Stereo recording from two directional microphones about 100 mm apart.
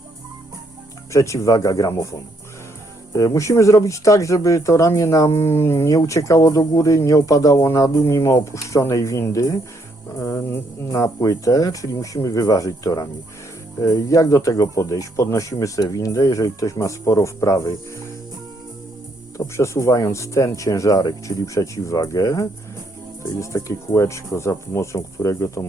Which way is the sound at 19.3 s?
30° left (ahead or behind).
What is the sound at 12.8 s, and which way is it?
Speech, 35° left (ahead or behind).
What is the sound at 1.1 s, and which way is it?
Speech, 30° left (ahead or behind).